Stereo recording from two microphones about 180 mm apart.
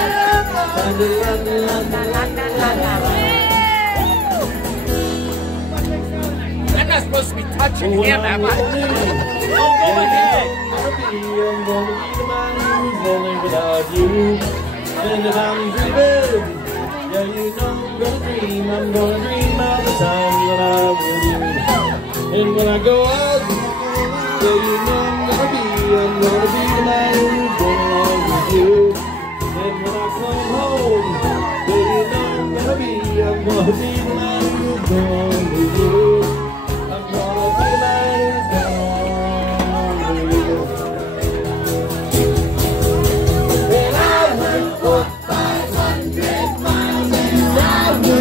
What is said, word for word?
I'm not supposed to be touching him, am I? Don't go ahead. I'm gonna be my lonely without you. And if I'm dreaming, yeah, you know I'm gonna dream. I'm gonna dream all the time when I'm with you. And when I go out, yeah, you know I'm gonna be, I'm gonna be the man who's going along with you. And when I come home, yeah, you know I'm gonna be, I'm gonna be the man who's going along with you. I'm gonna be the man who's going along with you. And I went for five hundred miles and I went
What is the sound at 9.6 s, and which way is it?
Speech, 30° right (ahead or behind).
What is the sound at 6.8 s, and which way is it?
Music, 30° right (ahead or behind).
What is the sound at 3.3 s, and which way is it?
Music, 20° right (ahead or behind).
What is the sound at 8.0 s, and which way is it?
Speech, 5° right (ahead or behind).